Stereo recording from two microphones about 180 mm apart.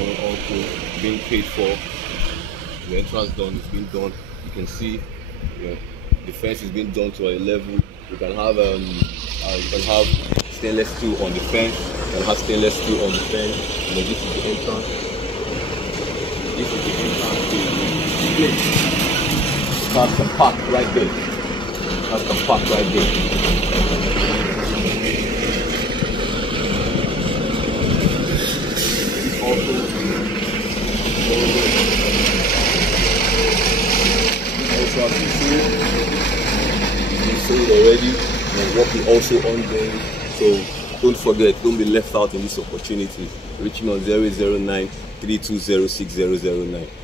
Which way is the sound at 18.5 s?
40° left (ahead or behind).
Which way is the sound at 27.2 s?
30° right (ahead or behind).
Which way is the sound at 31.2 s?
45° left (ahead or behind).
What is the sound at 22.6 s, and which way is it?
Speech, 35° left (ahead or behind).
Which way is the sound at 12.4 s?
35° left (ahead or behind).